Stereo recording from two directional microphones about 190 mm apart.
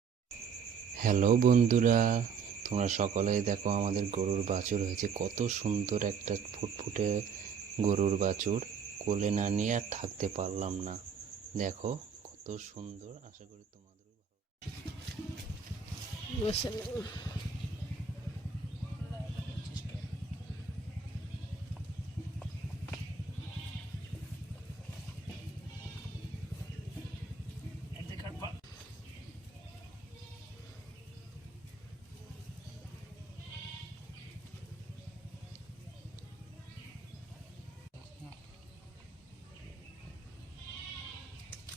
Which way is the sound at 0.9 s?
45° right (ahead or behind).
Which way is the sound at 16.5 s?
30° left (ahead or behind).